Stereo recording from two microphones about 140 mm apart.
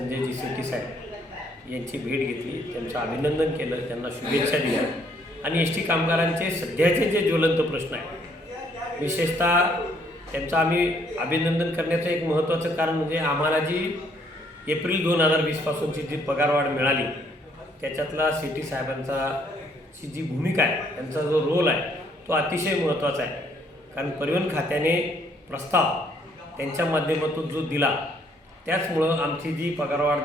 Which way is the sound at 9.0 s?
15° right (ahead or behind).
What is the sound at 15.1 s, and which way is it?
A man's voice, 15° right (ahead or behind).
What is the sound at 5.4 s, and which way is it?
A man's voice, 15° right (ahead or behind).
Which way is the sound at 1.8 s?
15° right (ahead or behind).